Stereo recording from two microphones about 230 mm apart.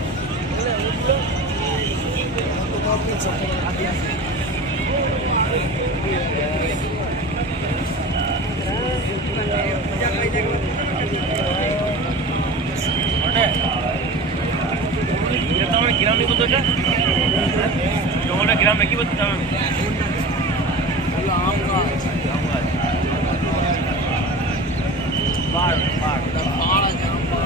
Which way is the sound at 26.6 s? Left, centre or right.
Left.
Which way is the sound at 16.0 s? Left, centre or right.
Right.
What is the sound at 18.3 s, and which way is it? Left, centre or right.
Speech, centre.